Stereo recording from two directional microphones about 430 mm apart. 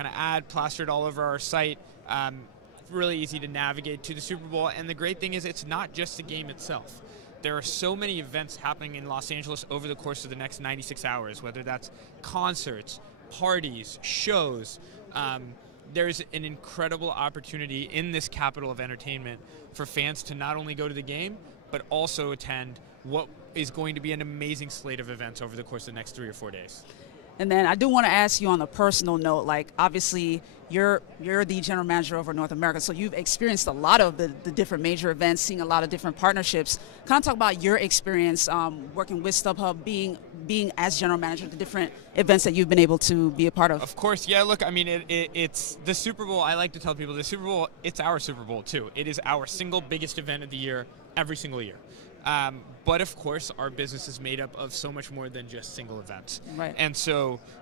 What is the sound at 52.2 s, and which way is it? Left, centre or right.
A man's voice, right.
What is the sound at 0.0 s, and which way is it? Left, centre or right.
A man's voice, right.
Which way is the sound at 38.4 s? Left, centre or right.
Left.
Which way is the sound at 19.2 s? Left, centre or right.
Right.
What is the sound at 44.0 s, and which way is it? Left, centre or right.
A man's voice, right.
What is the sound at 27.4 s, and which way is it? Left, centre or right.
Speech, left.